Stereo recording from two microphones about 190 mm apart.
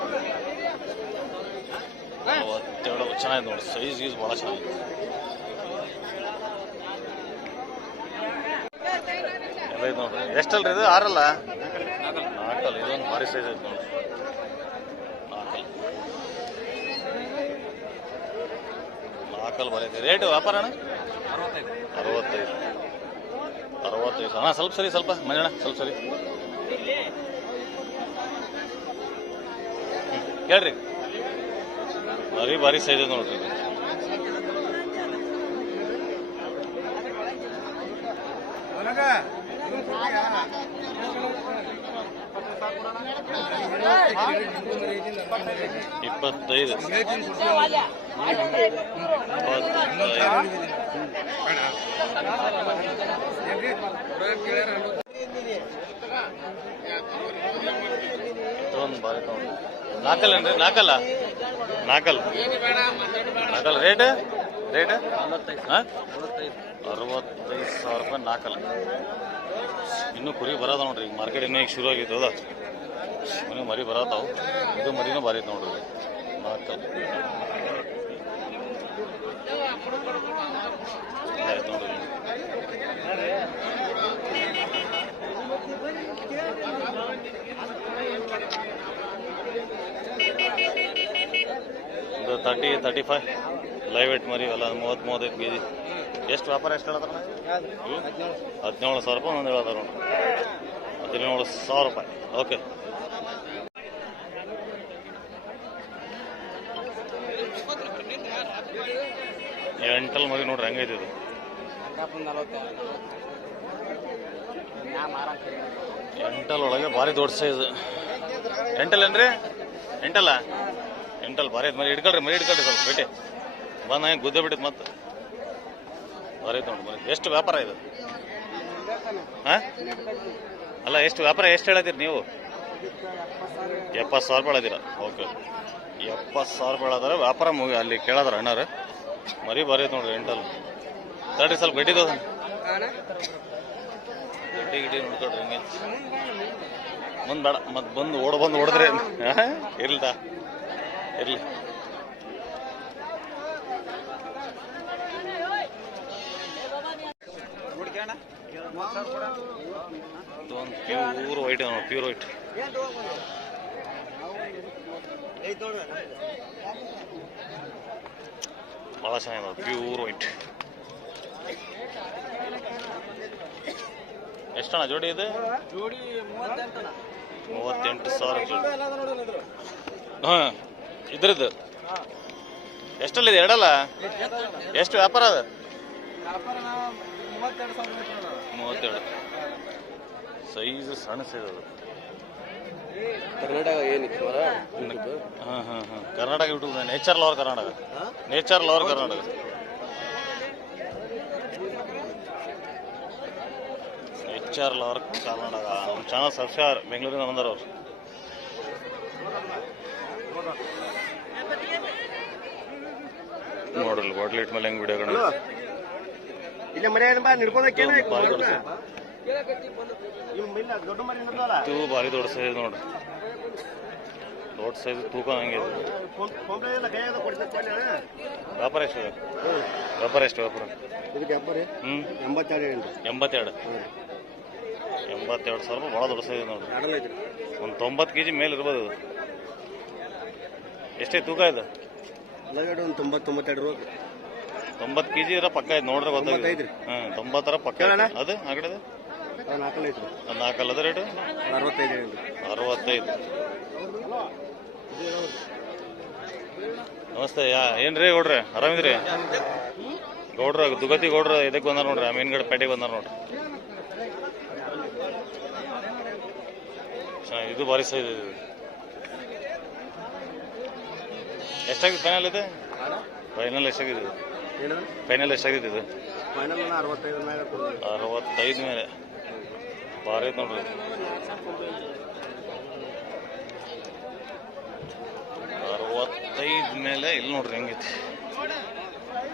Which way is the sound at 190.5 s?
10° right (ahead or behind).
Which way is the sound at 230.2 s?
20° right (ahead or behind).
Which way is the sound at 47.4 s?
30° right (ahead or behind).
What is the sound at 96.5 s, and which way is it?
Speech, 25° left (ahead or behind).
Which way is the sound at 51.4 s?
45° right (ahead or behind).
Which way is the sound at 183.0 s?
Centre (ahead or behind).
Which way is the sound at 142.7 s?
55° right (ahead or behind).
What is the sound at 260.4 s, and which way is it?
Speech, 5° right (ahead or behind).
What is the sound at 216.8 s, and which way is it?
A man's voice, 50° right (ahead or behind).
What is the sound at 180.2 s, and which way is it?
A man's voice, centre (ahead or behind).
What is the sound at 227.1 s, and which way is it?
Speech, 50° right (ahead or behind).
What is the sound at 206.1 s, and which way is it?
A man's voice, 5° right (ahead or behind).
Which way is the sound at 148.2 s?
20° right (ahead or behind).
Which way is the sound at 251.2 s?
55° right (ahead or behind).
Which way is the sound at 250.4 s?
5° right (ahead or behind).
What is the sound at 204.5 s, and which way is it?
A man's voice, centre (ahead or behind).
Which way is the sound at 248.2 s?
5° right (ahead or behind).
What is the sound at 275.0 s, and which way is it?
A man's voice, 20° right (ahead or behind).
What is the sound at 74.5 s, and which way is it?
Speech, 60° right (ahead or behind).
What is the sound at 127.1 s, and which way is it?
A man's voice, centre (ahead or behind).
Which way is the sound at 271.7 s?
5° right (ahead or behind).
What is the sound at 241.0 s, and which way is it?
A man's voice, 5° right (ahead or behind).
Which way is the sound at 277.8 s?
5° right (ahead or behind).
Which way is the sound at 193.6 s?
30° right (ahead or behind).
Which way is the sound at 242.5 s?
55° right (ahead or behind).